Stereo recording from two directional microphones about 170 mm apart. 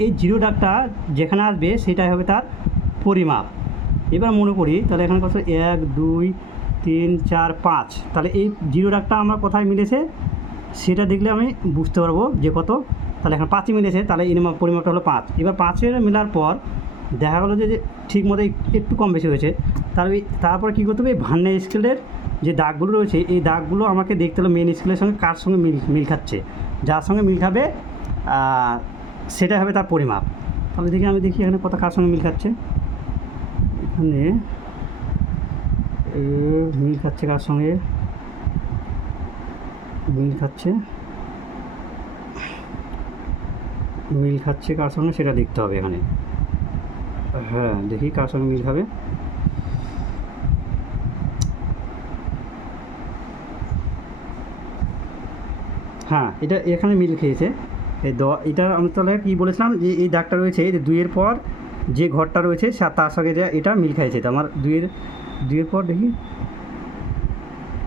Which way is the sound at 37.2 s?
50° right (ahead or behind).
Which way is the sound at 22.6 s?
30° right (ahead or behind).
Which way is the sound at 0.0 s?
35° right (ahead or behind).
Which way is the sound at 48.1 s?
35° right (ahead or behind).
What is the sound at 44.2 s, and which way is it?
Speech, 40° right (ahead or behind).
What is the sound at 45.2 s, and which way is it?
Speech, 35° right (ahead or behind).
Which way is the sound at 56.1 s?
30° right (ahead or behind).